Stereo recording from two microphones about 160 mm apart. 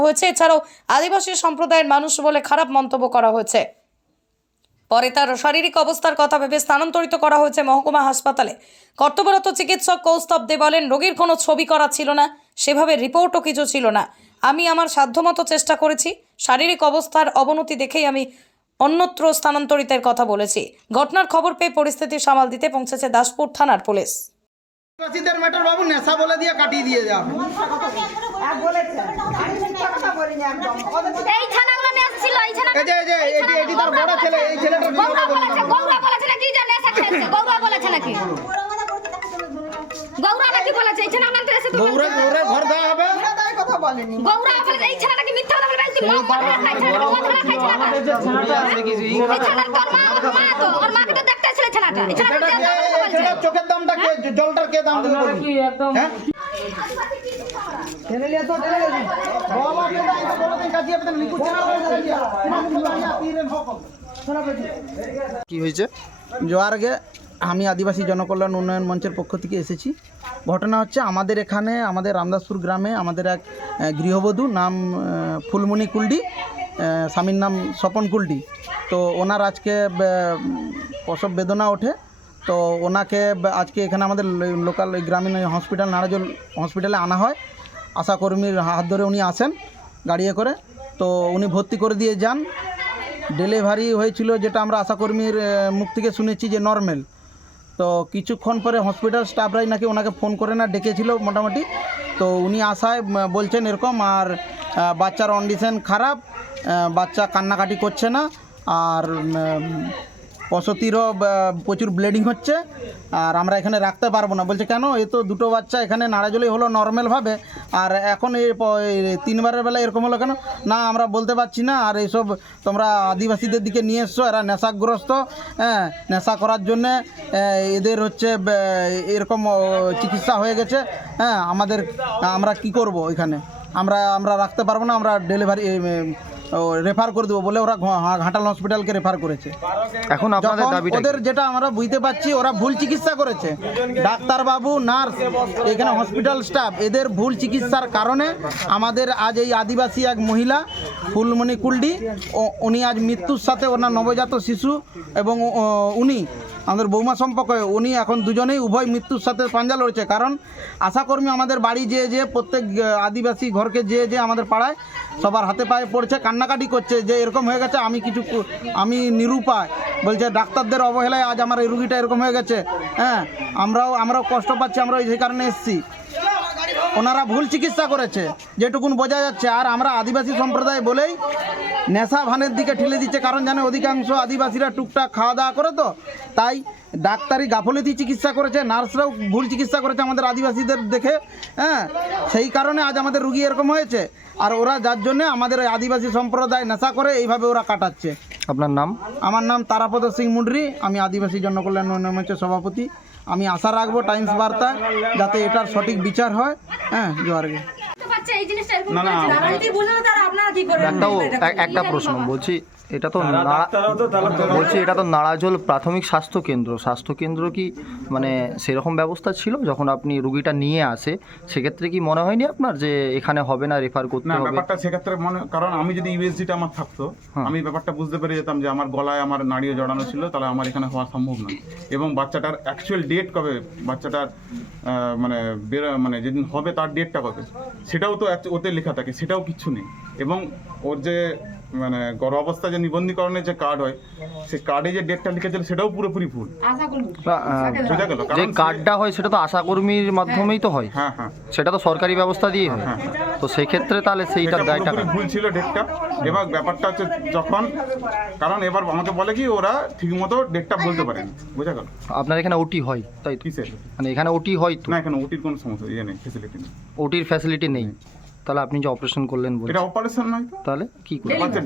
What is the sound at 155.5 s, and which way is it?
Speech, 40° right (ahead or behind).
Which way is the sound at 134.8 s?
15° right (ahead or behind).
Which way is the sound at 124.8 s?
5° right (ahead or behind).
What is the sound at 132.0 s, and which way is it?
Speech, 45° right (ahead or behind).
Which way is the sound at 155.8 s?
15° right (ahead or behind).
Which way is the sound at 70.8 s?
30° right (ahead or behind).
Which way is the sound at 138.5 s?
40° right (ahead or behind).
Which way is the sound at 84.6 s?
10° right (ahead or behind).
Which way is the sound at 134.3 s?
40° right (ahead or behind).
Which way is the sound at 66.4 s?
35° right (ahead or behind).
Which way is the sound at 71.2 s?
Centre (ahead or behind).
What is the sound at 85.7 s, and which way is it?
Speech, 30° right (ahead or behind).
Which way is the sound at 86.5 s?
10° right (ahead or behind).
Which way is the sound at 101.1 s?
15° right (ahead or behind).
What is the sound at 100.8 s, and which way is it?
A man's voice, 35° right (ahead or behind).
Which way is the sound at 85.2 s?
40° right (ahead or behind).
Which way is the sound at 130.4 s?
40° right (ahead or behind).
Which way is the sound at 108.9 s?
15° right (ahead or behind).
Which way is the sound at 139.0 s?
15° right (ahead or behind).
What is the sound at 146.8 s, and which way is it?
Speech, 35° right (ahead or behind).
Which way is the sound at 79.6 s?
35° right (ahead or behind).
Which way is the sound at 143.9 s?
40° right (ahead or behind).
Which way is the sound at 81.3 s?
40° right (ahead or behind).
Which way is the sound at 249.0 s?
10° right (ahead or behind).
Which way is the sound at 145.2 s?
40° right (ahead or behind).